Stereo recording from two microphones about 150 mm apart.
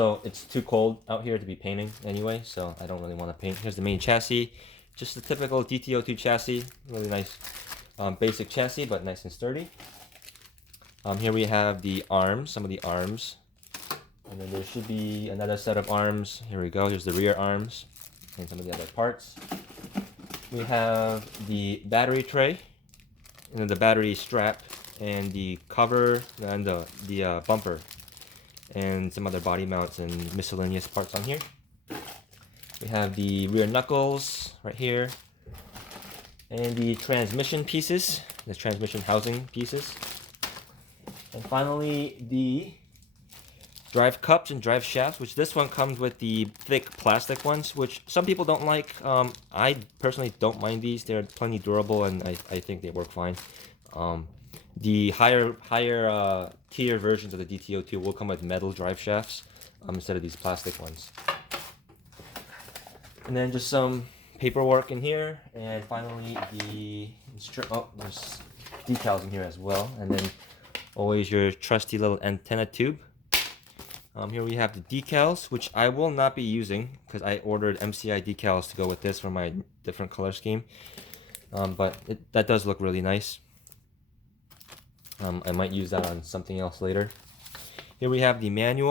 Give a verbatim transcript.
So it's too cold out here to be painting anyway, so I don't really want to paint. Here's the main chassis. Just the typical D T O two chassis. Really nice um, basic chassis, but nice and sturdy. Um, here we have the arms, some of the arms. And then there should be another set of arms. Here we go. Here's the rear arms and some of the other parts. We have the battery tray, and then the battery strap, and the cover, and the, the uh, bumper, and some other body mounts and miscellaneous parts on here. We have the rear knuckles right here, and the transmission pieces, the transmission housing pieces. And finally, the drive cups and drive shafts, which this one comes with the thick plastic ones, which some people don't like. Um, I personally don't mind these. They're plenty durable, and I, I think they work fine. Um, the higher higher uh, tier versions of the D T O two will come with metal drive shafts um, instead of these plastic ones. And then just some paperwork in here, and finally the oh, there's decals in here as well, and then always your trusty little antenna tube. Um, here we have the decals, which I will not be using because I ordered M C I decals to go with this for my different color scheme. Um, but it, that does look really nice. Um, I might use that on something else later. Here we have the manual.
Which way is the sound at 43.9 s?
45° left (ahead or behind).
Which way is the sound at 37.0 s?
35° left (ahead or behind).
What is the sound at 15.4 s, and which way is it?
Speech, 30° left (ahead or behind).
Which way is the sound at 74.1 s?
50° left (ahead or behind).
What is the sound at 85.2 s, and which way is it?
Speech, 40° left (ahead or behind).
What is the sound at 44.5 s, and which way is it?
Speech, 45° left (ahead or behind).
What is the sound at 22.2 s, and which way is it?
Speech, 40° left (ahead or behind).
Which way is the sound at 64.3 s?
45° left (ahead or behind).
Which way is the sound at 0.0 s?
30° left (ahead or behind).